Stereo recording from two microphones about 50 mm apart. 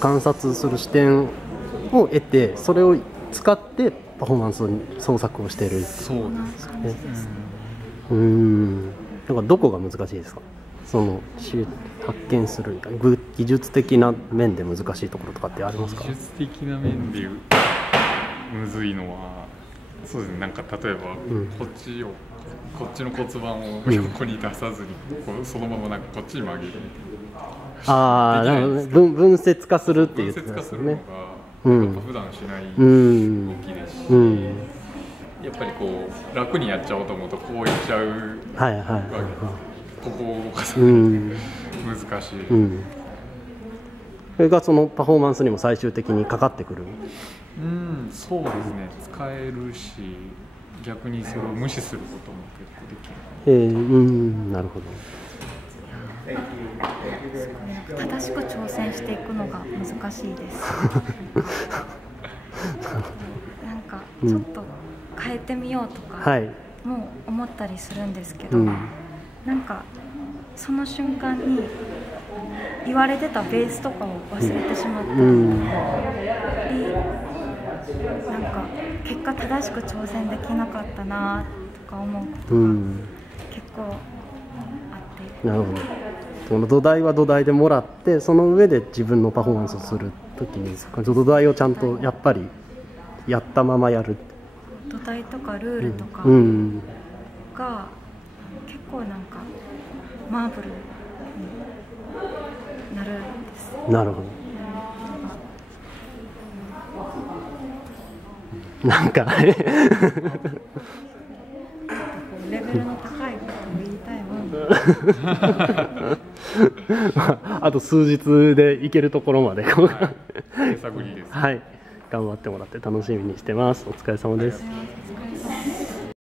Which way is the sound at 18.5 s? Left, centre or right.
Centre.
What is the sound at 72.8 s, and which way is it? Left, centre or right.
A woman's voice, left.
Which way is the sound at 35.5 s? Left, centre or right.
Centre.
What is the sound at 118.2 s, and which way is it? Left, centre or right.
Speech, right.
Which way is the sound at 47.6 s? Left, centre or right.
Centre.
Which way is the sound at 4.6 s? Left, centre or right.
Left.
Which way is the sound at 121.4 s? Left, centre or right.
Right.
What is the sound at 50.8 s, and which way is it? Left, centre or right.
Speech, centre.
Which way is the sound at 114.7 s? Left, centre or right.
Centre.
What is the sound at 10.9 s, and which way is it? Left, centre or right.
Speech, centre.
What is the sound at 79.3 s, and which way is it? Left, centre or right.
A woman's voice, left.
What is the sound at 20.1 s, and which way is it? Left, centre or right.
Speech, centre.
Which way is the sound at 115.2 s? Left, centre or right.
Right.